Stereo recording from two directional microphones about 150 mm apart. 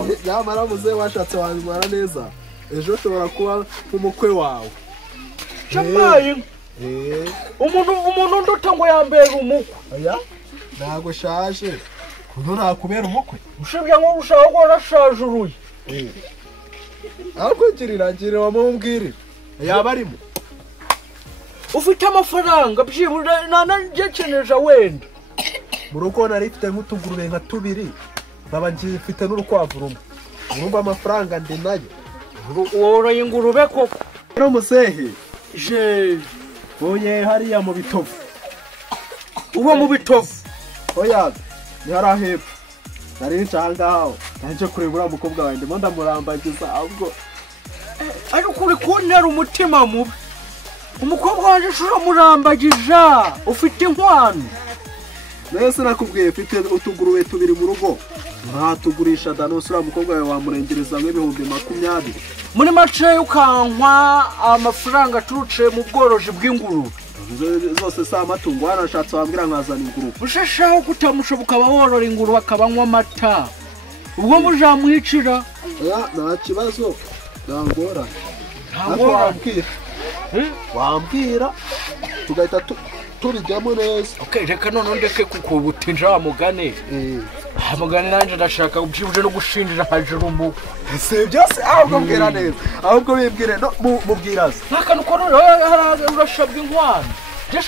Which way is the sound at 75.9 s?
20° right (ahead or behind).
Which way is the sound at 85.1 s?
85° right.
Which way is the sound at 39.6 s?
20° right (ahead or behind).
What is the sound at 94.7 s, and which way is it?
A man's voice, 40° right (ahead or behind).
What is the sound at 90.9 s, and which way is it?
Speech, 10° left (ahead or behind).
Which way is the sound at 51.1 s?
20° right (ahead or behind).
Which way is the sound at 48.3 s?
45° right (ahead or behind).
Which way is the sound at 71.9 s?
50° right (ahead or behind).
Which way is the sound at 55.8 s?
20° right (ahead or behind).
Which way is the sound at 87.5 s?
50° right (ahead or behind).